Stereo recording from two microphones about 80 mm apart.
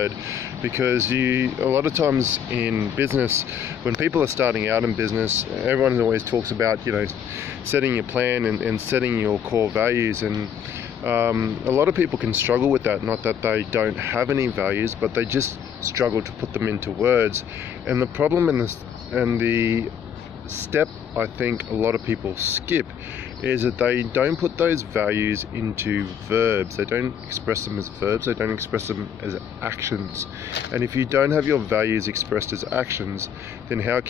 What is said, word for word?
Because you, a lot of times in business, when people are starting out in business, everyone always talks about, you know, setting your plan and, and setting your core values, and um, a lot of people can struggle with that. Not that they don't have any values, but they just struggle to put them into words. And the problem in this, and the step I think a lot of people skip is that they don't put those values into verbs. They don't express them as verbs, they don't express them as actions. And if you don't have your values expressed as actions, then how can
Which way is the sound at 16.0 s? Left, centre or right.
Right.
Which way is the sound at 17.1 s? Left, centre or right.
Right.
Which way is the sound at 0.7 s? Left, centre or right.
Right.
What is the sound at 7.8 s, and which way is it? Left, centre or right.
Speech, right.